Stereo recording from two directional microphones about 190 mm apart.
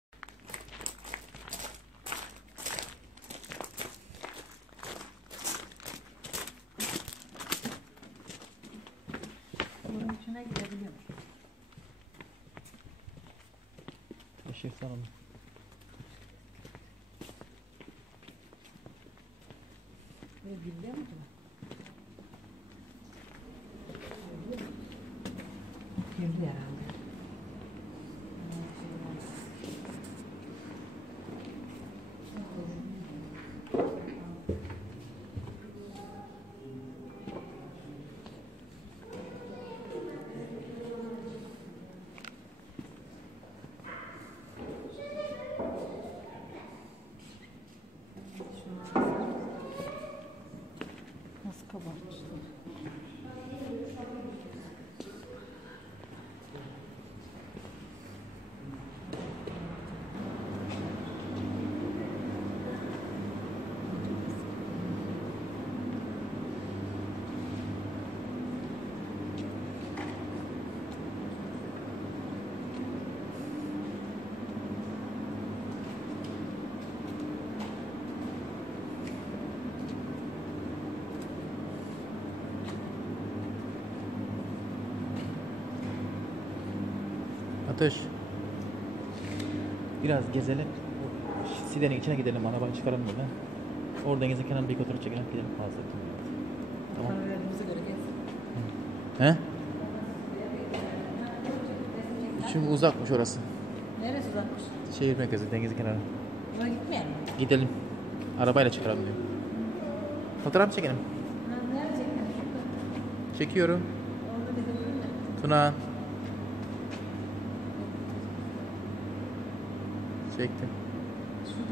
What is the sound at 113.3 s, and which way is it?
Speech, 15° right (ahead or behind).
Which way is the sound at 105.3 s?
15° right (ahead or behind).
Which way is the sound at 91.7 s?
40° right (ahead or behind).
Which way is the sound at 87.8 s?
20° right (ahead or behind).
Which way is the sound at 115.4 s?
15° right (ahead or behind).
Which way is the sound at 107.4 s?
30° right (ahead or behind).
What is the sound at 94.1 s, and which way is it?
Speech, 35° right (ahead or behind).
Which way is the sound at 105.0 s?
25° right (ahead or behind).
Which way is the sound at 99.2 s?
30° right (ahead or behind).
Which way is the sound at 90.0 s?
35° right (ahead or behind).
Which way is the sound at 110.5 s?
15° right (ahead or behind).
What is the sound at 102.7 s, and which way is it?
Speech, 25° right (ahead or behind).